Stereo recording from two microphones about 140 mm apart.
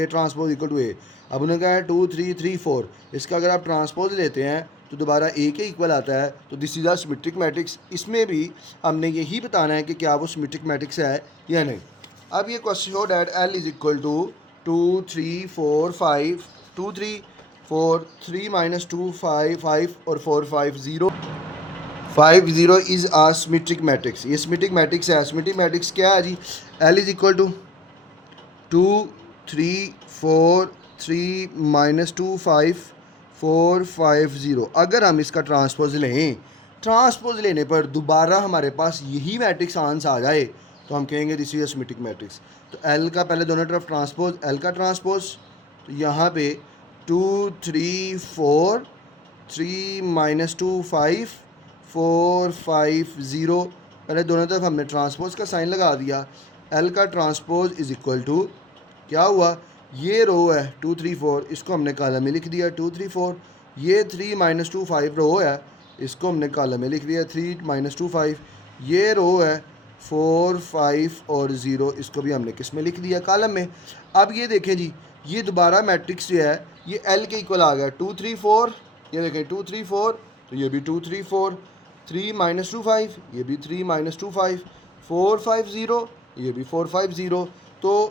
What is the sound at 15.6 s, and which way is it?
Speech, 30° left (ahead or behind).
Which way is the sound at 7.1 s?
45° left (ahead or behind).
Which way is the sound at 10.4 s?
65° left (ahead or behind).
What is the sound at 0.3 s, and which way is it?
Speech, 65° left (ahead or behind).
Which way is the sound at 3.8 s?
60° left (ahead or behind).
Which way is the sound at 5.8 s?
80° left.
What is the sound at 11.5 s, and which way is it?
A man's voice, 45° left (ahead or behind).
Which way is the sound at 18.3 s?
50° left (ahead or behind).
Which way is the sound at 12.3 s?
35° left (ahead or behind).